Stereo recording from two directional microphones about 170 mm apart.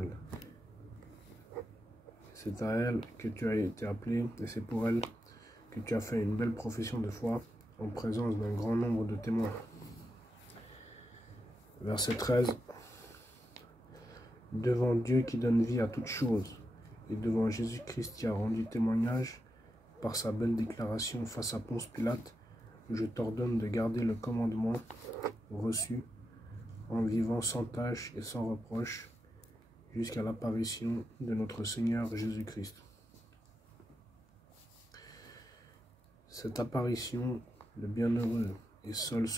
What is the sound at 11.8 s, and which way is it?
Speech, 25° left (ahead or behind).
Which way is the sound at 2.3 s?
20° left (ahead or behind).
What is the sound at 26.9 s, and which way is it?
Speech, 20° left (ahead or behind).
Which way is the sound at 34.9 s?
20° left (ahead or behind).